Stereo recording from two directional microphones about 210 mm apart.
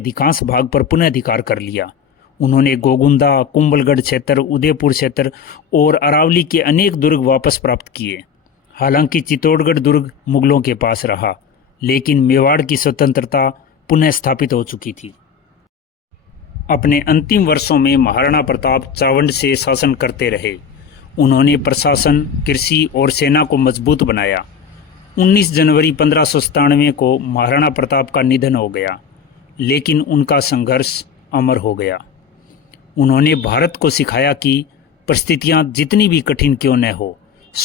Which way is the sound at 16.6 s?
40° left (ahead or behind).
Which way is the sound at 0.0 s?
45° left (ahead or behind).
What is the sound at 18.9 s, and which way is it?
Speech, 50° left (ahead or behind).